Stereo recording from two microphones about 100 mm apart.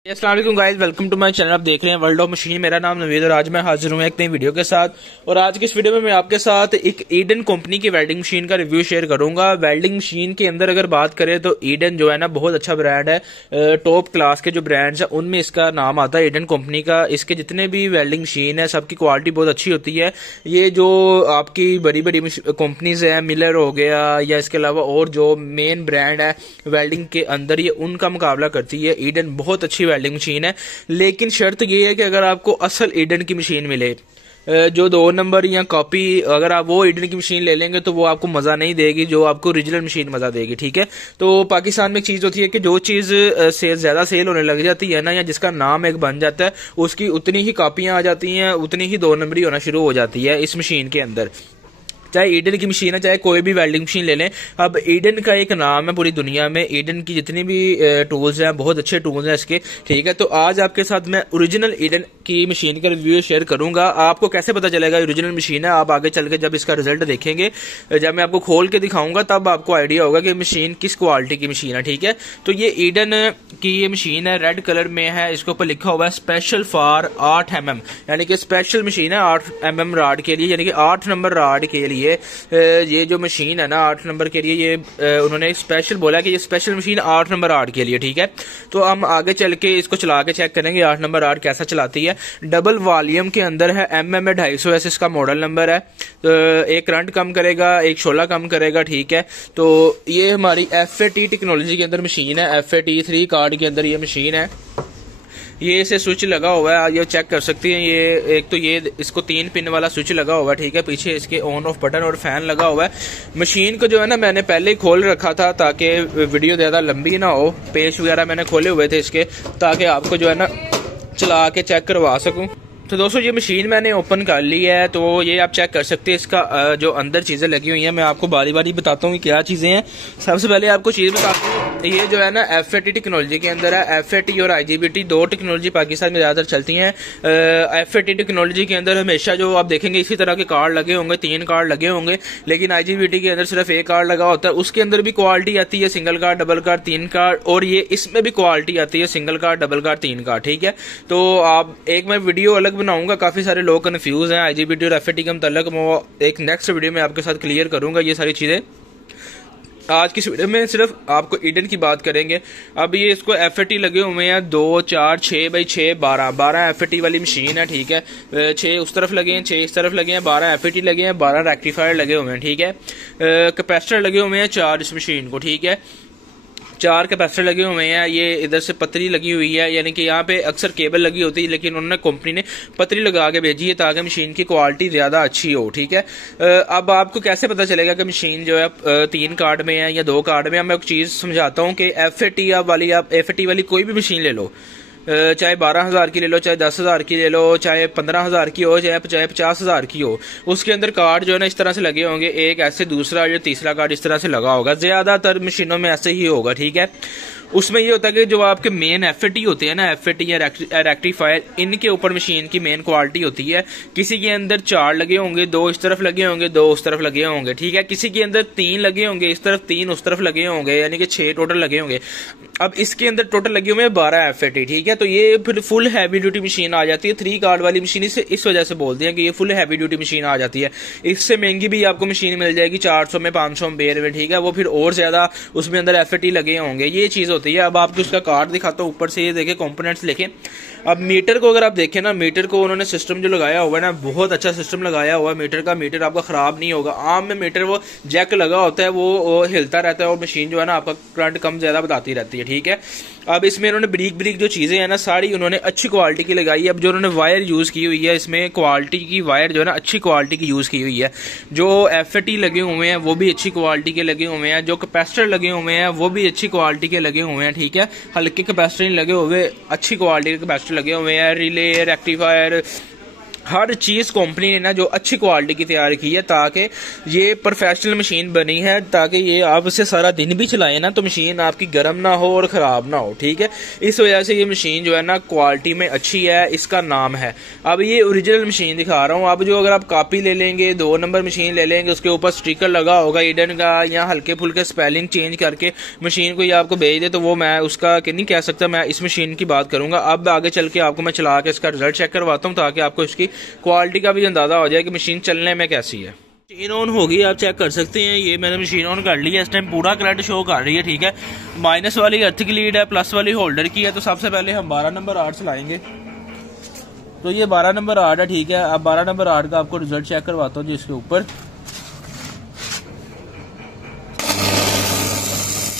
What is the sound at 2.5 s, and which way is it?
Speech, 20° right (ahead or behind).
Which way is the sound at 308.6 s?
15° right (ahead or behind).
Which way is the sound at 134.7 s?
20° right (ahead or behind).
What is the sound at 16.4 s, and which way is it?
Speech, 5° right (ahead or behind).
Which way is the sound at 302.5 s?
10° right (ahead or behind).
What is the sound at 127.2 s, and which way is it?
Speech, 30° right (ahead or behind).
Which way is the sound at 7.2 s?
Centre (ahead or behind).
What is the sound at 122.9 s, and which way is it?
Speech, 5° right (ahead or behind).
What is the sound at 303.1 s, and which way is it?
Speech, 35° right (ahead or behind).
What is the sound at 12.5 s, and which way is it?
Speech, 30° right (ahead or behind).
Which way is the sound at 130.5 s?
50° right (ahead or behind).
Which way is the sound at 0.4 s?
20° right (ahead or behind).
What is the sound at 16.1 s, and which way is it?
Speech, 20° right (ahead or behind).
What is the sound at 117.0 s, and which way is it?
Speech, 25° right (ahead or behind).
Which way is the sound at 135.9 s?
25° right (ahead or behind).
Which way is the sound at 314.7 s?
60° left (ahead or behind).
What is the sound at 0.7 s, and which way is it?
Speech, 30° right (ahead or behind).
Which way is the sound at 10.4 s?
20° right (ahead or behind).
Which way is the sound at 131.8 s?
20° right (ahead or behind).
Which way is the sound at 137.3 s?
15° right (ahead or behind).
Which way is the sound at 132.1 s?
40° right (ahead or behind).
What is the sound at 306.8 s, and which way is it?
Speech, 15° left (ahead or behind).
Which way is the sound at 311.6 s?
Centre (ahead or behind).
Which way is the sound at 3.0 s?
Centre (ahead or behind).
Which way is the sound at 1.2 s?
65° right (ahead or behind).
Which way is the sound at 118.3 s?
Centre (ahead or behind).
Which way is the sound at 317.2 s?
40° left (ahead or behind).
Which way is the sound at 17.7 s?
35° right (ahead or behind).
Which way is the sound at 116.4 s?
45° right (ahead or behind).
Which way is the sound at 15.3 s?
55° right (ahead or behind).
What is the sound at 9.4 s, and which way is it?
Speech, 20° right (ahead or behind).